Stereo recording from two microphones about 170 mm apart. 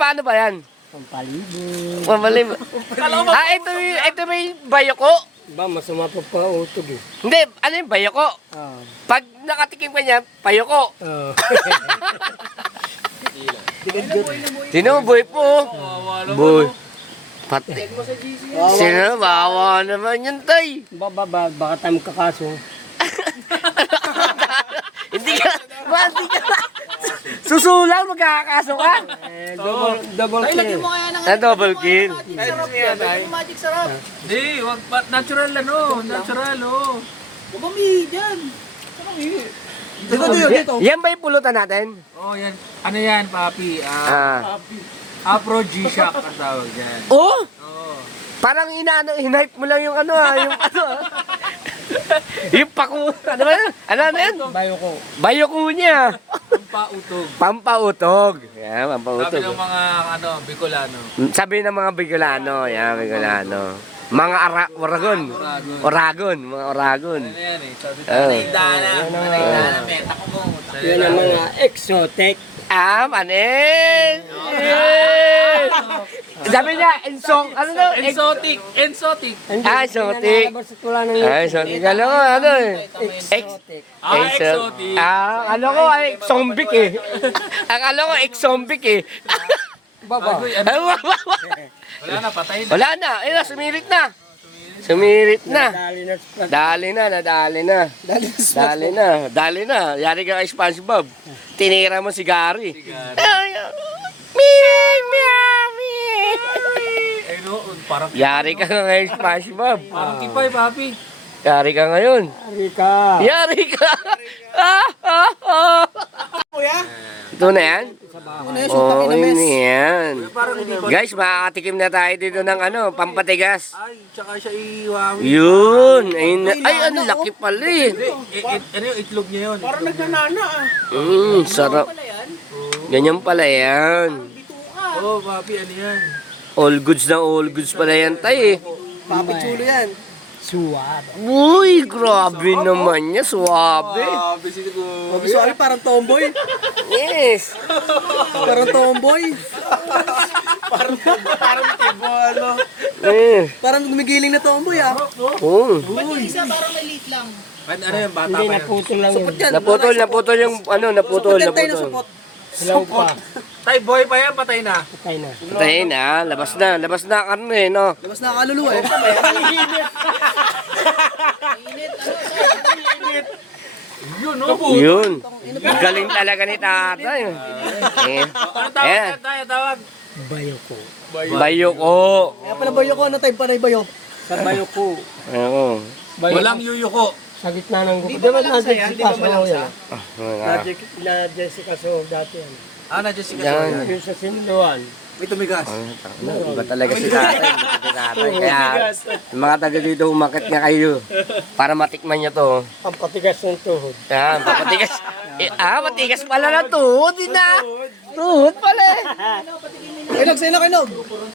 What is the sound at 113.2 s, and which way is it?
Speech, 10° right (ahead or behind).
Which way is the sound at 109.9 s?
30° left (ahead or behind).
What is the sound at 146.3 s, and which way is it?
Speech, 40° left (ahead or behind).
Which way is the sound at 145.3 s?
90° left.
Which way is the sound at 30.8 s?
30° left (ahead or behind).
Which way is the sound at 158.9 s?
60° left (ahead or behind).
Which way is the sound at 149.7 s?
20° left (ahead or behind).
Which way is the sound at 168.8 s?
35° left (ahead or behind).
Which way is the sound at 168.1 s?
80° left.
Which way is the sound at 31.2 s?
5° right (ahead or behind).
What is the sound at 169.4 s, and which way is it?
A man's voice, 25° left (ahead or behind).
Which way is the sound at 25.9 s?
25° left (ahead or behind).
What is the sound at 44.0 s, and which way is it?
Speech, 20° right (ahead or behind).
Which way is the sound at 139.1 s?
70° left (ahead or behind).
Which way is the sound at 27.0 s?
10° left (ahead or behind).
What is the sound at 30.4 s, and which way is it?
Speech, 30° left (ahead or behind).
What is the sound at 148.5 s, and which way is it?
Speech, 85° left.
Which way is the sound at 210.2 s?
50° left (ahead or behind).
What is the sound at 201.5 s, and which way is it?
A woman's voice, centre (ahead or behind).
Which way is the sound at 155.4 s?
10° left (ahead or behind).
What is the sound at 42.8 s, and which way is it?
Speech, 20° left (ahead or behind).